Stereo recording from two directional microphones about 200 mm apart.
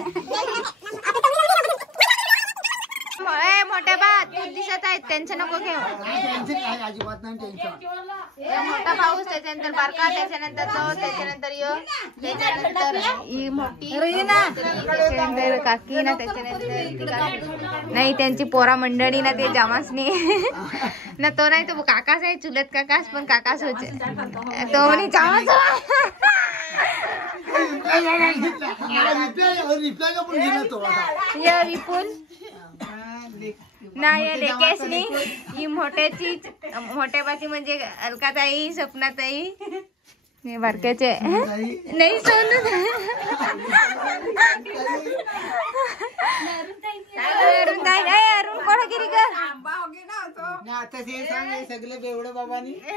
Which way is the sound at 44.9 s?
Centre (ahead or behind).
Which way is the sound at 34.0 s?
10° right (ahead or behind).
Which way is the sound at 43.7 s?
15° right (ahead or behind).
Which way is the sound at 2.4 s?
10° right (ahead or behind).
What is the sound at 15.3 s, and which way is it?
Speech, 10° right (ahead or behind).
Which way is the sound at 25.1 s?
Centre (ahead or behind).